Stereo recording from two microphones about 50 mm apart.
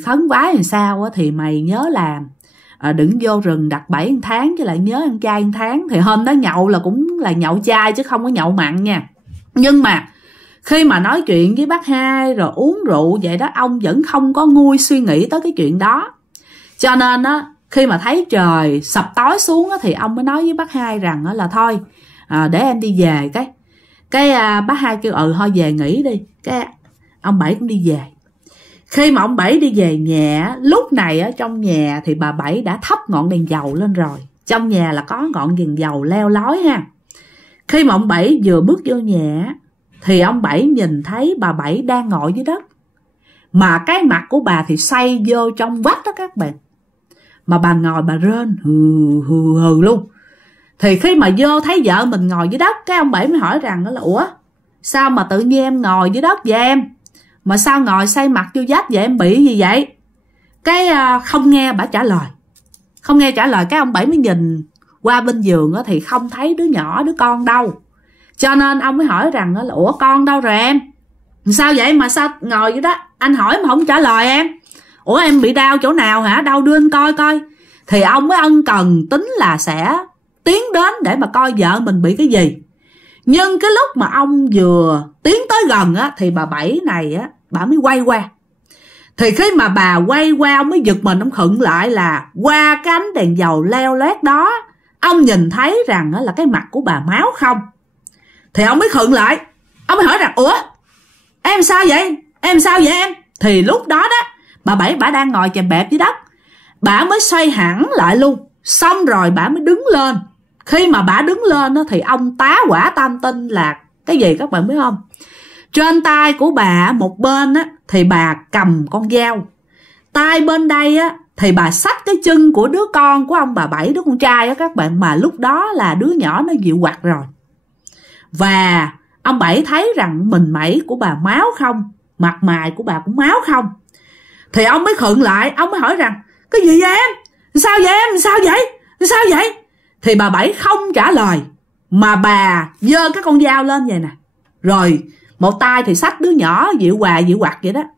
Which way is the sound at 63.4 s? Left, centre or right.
Right.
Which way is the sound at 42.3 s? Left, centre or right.
Right.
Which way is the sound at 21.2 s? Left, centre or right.
Right.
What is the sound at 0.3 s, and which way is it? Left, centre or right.
A woman's voice, right.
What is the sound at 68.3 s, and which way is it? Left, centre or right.
A woman's voice, right.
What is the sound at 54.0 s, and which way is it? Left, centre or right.
Speech, centre.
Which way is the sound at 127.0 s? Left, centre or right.
Right.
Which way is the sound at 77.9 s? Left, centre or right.
Right.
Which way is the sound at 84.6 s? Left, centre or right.
Right.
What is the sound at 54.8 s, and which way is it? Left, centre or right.
A woman's voice, right.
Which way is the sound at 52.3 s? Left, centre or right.
Right.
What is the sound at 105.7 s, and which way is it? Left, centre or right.
A woman's voice, right.